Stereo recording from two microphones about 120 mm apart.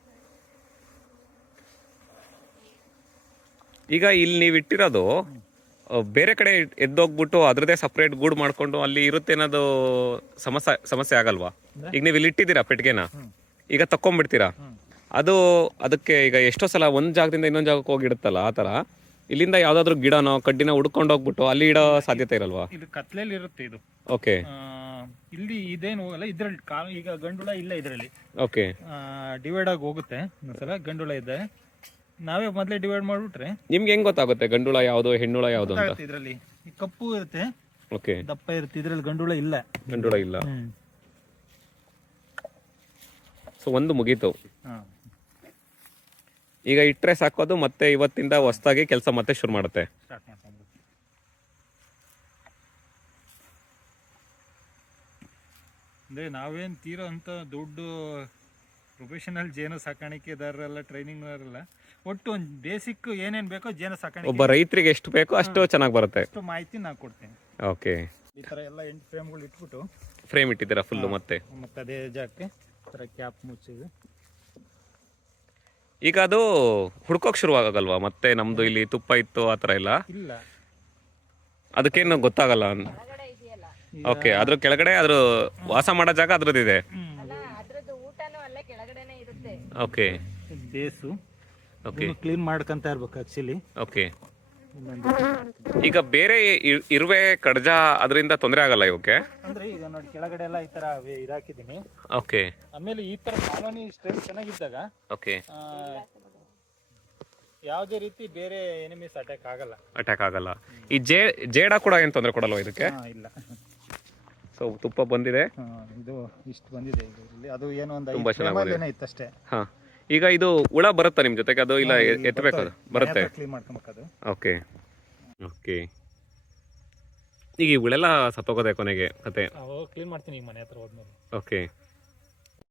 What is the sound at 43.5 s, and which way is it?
Speech, 5° left (ahead or behind).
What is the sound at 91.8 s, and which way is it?
Speech, 5° left (ahead or behind).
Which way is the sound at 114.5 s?
15° left (ahead or behind).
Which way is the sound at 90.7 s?
15° left (ahead or behind).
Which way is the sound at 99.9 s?
10° left (ahead or behind).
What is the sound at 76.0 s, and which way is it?
Speech, 5° left (ahead or behind).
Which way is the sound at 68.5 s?
35° left (ahead or behind).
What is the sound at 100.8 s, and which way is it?
Speech, centre (ahead or behind).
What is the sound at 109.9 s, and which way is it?
Speech, 15° left (ahead or behind).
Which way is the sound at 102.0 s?
5° left (ahead or behind).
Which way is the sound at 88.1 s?
5° right (ahead or behind).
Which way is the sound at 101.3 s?
30° right (ahead or behind).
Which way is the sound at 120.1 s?
10° left (ahead or behind).